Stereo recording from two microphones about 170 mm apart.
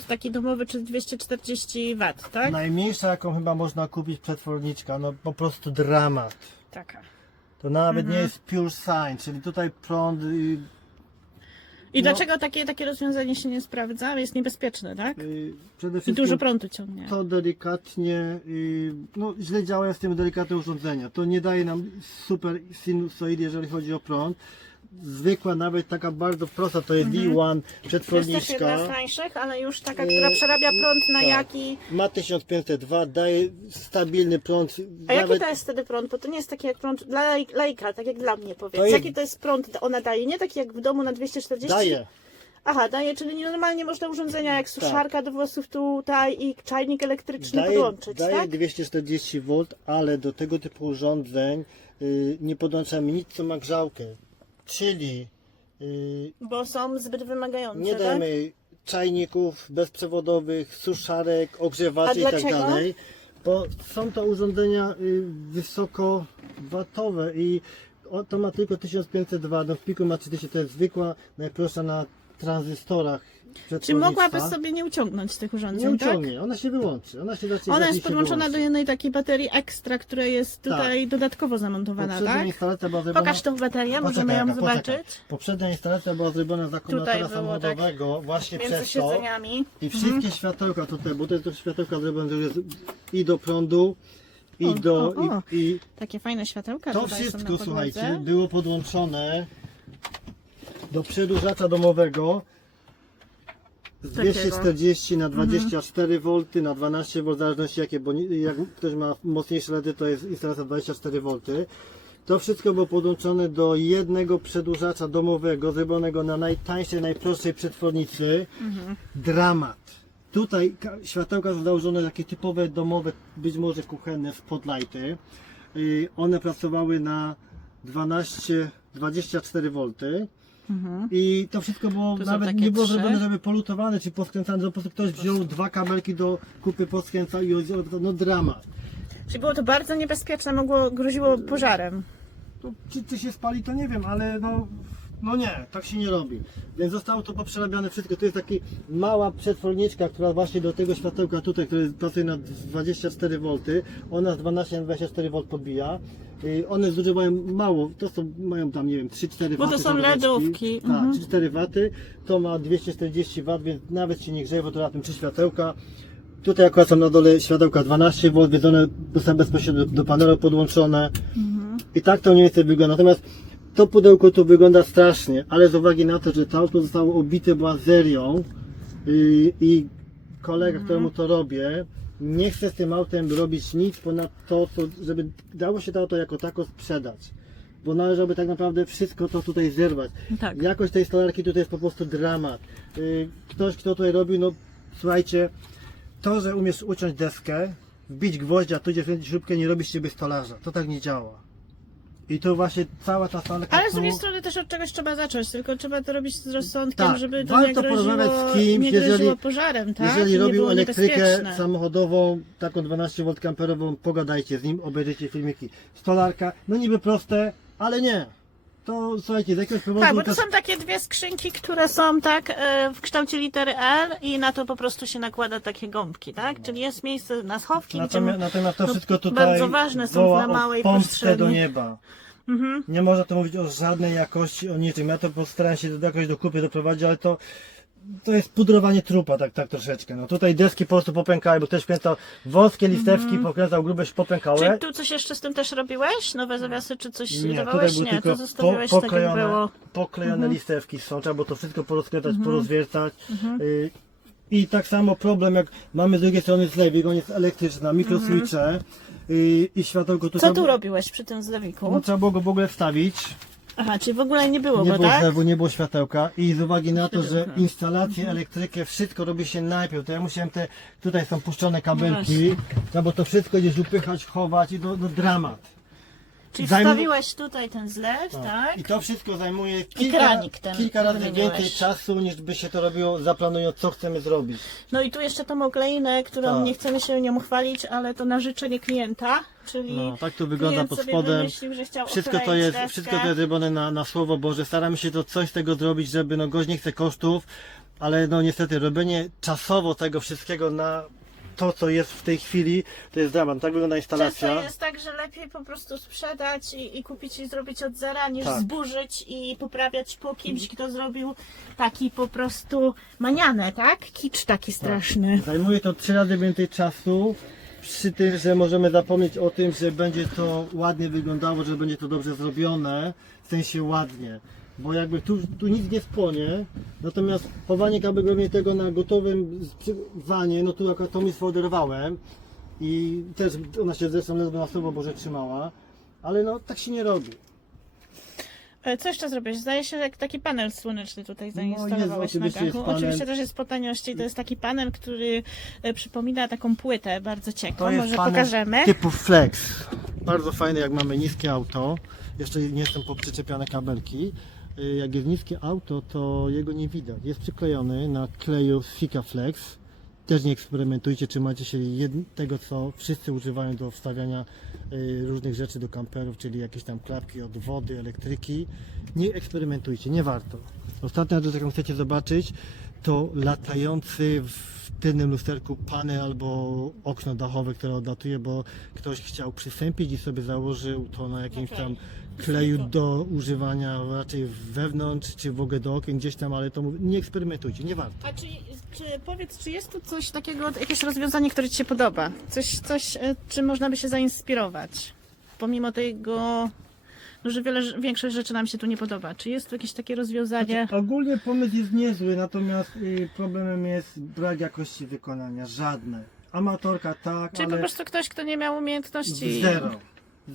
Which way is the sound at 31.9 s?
45° left (ahead or behind).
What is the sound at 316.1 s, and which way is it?
Speech, centre (ahead or behind).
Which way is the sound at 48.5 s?
55° left (ahead or behind).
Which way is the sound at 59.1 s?
45° left (ahead or behind).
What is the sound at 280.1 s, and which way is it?
A woman's voice, 35° right (ahead or behind).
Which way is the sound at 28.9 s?
10° left (ahead or behind).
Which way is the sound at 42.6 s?
20° left (ahead or behind).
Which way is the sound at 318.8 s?
5° left (ahead or behind).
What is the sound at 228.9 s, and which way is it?
Speech, 35° right (ahead or behind).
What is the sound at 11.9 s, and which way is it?
Speech, 25° left (ahead or behind).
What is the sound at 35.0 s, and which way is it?
Speech, 10° left (ahead or behind).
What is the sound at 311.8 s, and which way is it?
Speech, 10° left (ahead or behind).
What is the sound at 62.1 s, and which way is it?
Speech, 15° left (ahead or behind).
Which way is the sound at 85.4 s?
35° left (ahead or behind).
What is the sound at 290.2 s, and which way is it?
Speech, 5° left (ahead or behind).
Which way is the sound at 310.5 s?
25° left (ahead or behind).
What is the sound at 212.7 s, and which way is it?
Speech, 20° left (ahead or behind).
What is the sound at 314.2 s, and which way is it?
Speech, 55° left (ahead or behind).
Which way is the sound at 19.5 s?
20° left (ahead or behind).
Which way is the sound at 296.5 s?
Centre (ahead or behind).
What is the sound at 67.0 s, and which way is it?
Speech, 20° left (ahead or behind).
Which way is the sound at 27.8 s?
55° left (ahead or behind).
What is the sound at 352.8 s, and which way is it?
Speech, 55° right (ahead or behind).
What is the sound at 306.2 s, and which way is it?
Speech, 20° left (ahead or behind).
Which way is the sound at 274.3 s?
15° left (ahead or behind).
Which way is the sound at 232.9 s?
65° right (ahead or behind).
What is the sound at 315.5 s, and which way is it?
Speech, 15° left (ahead or behind).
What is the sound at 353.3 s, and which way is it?
Speech, 30° right (ahead or behind).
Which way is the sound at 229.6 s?
10° right (ahead or behind).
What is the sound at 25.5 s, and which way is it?
Speech, 10° left (ahead or behind).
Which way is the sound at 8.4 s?
25° left (ahead or behind).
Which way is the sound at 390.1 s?
25° right (ahead or behind).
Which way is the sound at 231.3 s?
65° right (ahead or behind).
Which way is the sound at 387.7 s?
40° right (ahead or behind).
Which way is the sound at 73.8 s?
20° left (ahead or behind).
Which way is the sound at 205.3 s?
25° left (ahead or behind).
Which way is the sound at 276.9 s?
20° right (ahead or behind).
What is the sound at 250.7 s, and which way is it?
Speech, 15° right (ahead or behind).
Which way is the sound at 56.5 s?
5° left (ahead or behind).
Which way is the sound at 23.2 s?
25° left (ahead or behind).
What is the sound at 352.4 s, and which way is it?
Speech, 35° right (ahead or behind).